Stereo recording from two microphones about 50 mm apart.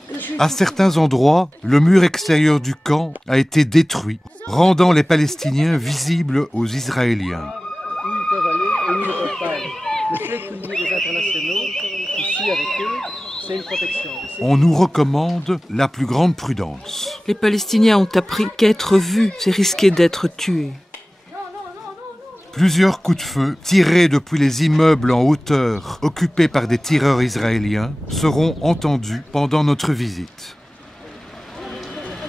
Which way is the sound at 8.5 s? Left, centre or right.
Centre.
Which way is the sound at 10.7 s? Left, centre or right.
Left.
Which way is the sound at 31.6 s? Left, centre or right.
Centre.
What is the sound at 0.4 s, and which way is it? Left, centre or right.
Speech, centre.